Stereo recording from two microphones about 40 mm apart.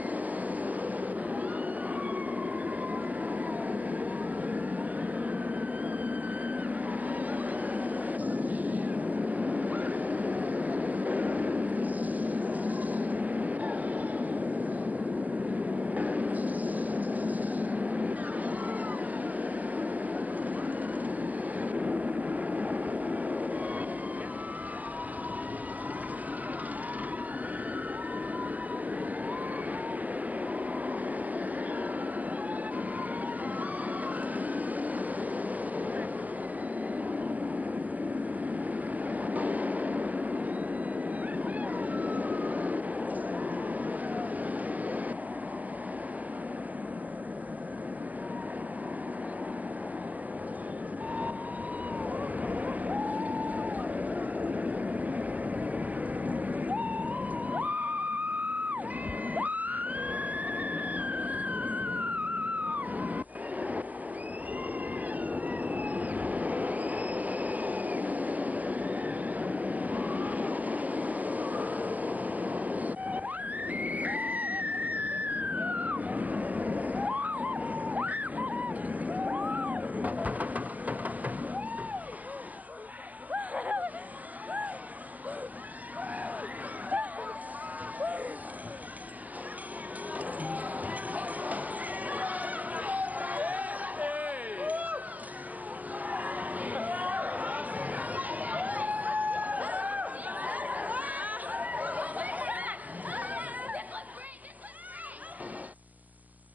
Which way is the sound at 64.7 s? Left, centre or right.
Right.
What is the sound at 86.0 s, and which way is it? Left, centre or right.
Hubbub, right.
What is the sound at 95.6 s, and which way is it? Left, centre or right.
Chatter, right.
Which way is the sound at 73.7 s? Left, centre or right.
Right.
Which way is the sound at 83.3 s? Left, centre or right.
Right.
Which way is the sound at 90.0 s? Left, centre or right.
Right.